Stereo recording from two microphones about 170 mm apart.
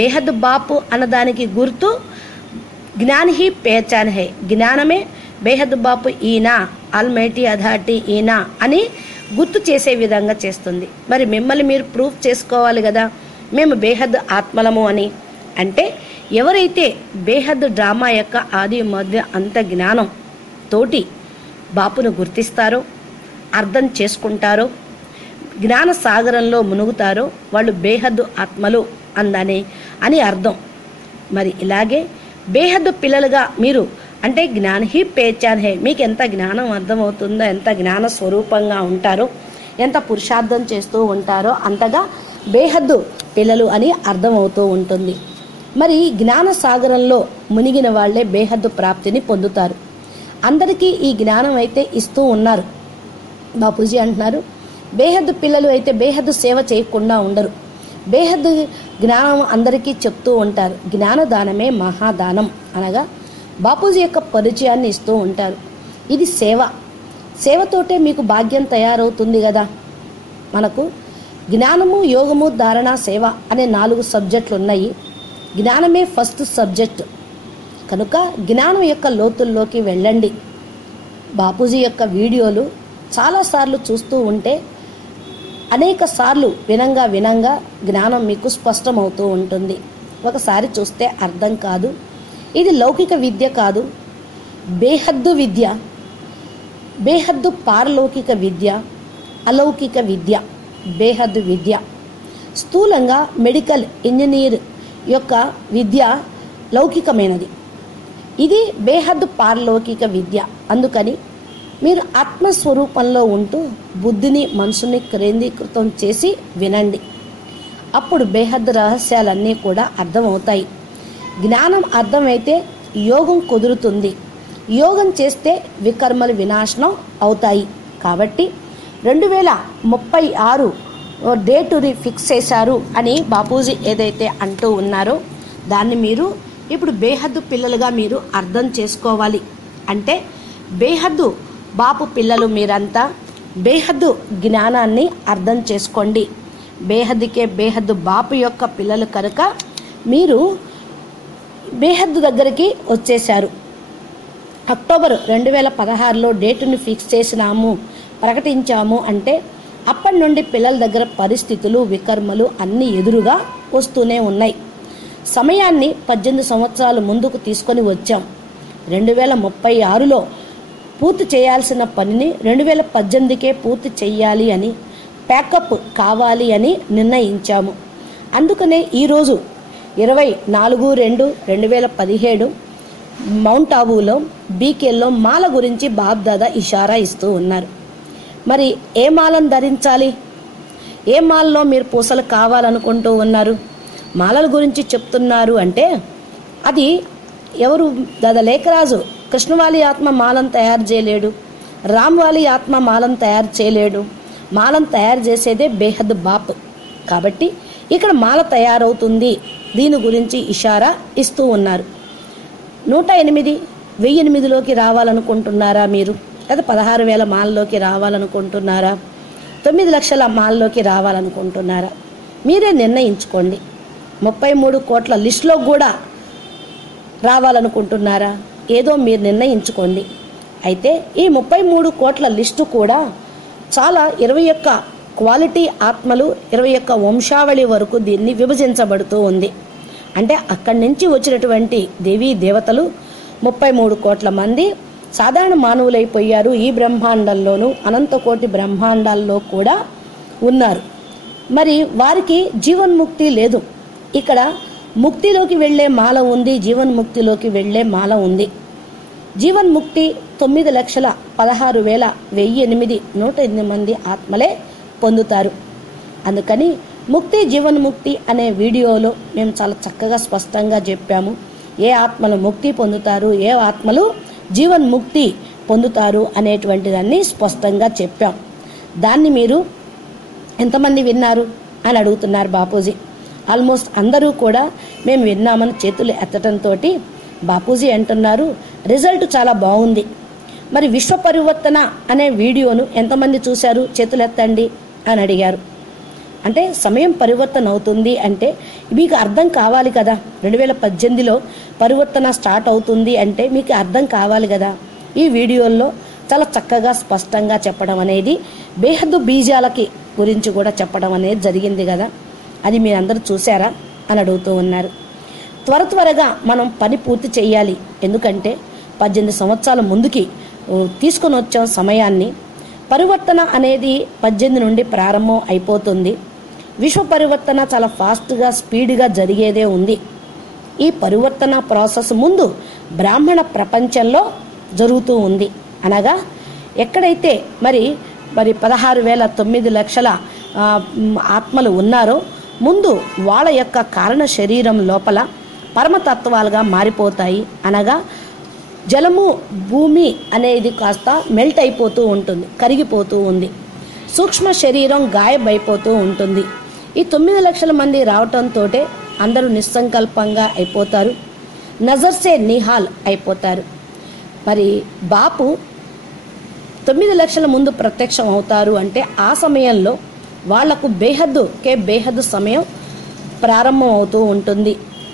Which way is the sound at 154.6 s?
35° right (ahead or behind).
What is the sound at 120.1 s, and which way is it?
A woman's voice, 50° right (ahead or behind).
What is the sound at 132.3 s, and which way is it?
A woman's voice, centre (ahead or behind).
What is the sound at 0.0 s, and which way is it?
A woman's voice, 5° left (ahead or behind).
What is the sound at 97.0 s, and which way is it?
A woman's voice, 30° right (ahead or behind).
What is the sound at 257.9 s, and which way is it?
A woman's voice, 35° right (ahead or behind).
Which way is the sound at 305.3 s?
40° right (ahead or behind).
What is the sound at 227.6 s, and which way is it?
A woman's voice, 45° right (ahead or behind).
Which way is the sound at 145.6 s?
5° right (ahead or behind).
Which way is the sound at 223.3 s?
45° right (ahead or behind).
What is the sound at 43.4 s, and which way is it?
A woman's voice, 35° right (ahead or behind).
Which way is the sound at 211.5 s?
40° right (ahead or behind).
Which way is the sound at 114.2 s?
30° right (ahead or behind).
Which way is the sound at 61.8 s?
50° right (ahead or behind).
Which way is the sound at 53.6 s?
25° right (ahead or behind).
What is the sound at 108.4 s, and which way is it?
A woman's voice, 25° right (ahead or behind).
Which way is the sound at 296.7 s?
35° right (ahead or behind).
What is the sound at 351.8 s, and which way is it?
A woman's voice, 35° right (ahead or behind).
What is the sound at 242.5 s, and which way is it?
A woman's voice, 35° right (ahead or behind).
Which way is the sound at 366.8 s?
35° right (ahead or behind).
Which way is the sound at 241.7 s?
90° right.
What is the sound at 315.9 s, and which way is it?
A woman's voice, 40° right (ahead or behind).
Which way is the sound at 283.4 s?
40° right (ahead or behind).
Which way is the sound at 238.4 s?
40° right (ahead or behind).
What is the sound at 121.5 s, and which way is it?
A woman's voice, 30° right (ahead or behind).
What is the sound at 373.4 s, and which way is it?
A woman's voice, 40° right (ahead or behind).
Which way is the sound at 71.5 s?
25° right (ahead or behind).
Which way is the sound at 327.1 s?
40° right (ahead or behind).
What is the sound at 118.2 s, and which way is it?
A woman's voice, 30° right (ahead or behind).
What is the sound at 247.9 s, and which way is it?
A woman's voice, 25° right (ahead or behind).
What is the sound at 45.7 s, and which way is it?
A woman's voice, 25° right (ahead or behind).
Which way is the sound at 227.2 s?
35° right (ahead or behind).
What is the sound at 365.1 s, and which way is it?
A woman's voice, 35° right (ahead or behind).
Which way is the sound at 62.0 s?
25° right (ahead or behind).